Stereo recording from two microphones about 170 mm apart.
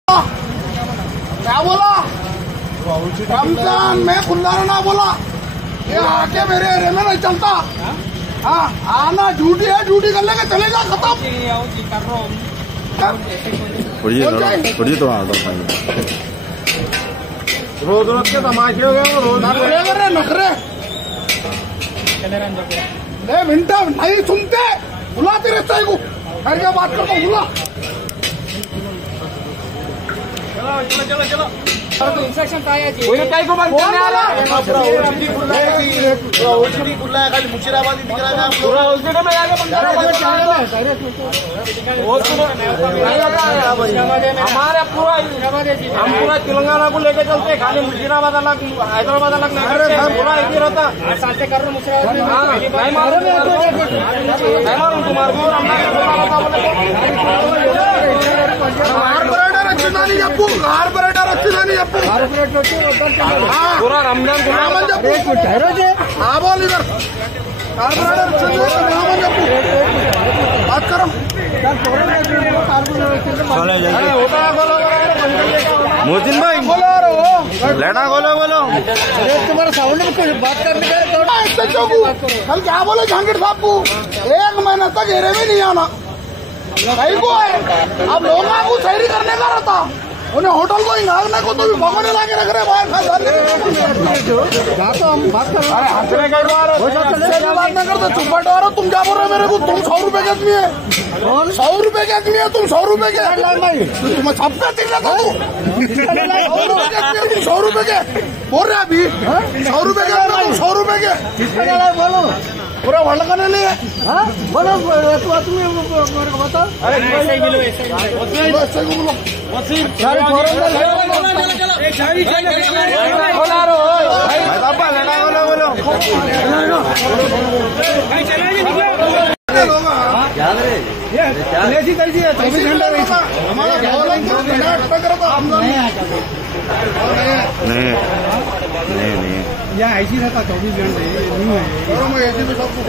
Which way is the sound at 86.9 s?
Centre (ahead or behind).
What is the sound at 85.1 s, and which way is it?
Speech, centre (ahead or behind).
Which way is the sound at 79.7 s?
40° right (ahead or behind).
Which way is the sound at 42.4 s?
20° right (ahead or behind).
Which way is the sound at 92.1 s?
20° left (ahead or behind).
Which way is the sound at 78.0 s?
20° right (ahead or behind).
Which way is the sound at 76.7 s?
Centre (ahead or behind).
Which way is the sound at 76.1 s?
20° right (ahead or behind).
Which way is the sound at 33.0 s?
Centre (ahead or behind).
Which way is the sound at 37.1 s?
20° right (ahead or behind).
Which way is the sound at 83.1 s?
Centre (ahead or behind).